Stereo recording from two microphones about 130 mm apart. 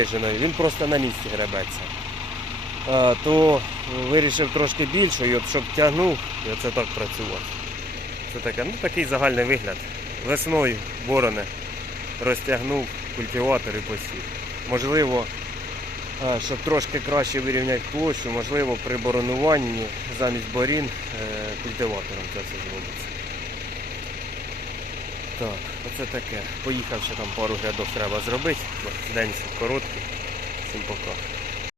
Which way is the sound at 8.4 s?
10° right (ahead or behind).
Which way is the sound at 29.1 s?
5° right (ahead or behind).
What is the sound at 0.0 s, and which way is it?
Speech, 35° right (ahead or behind).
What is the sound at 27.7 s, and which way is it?
Speech, 30° right (ahead or behind).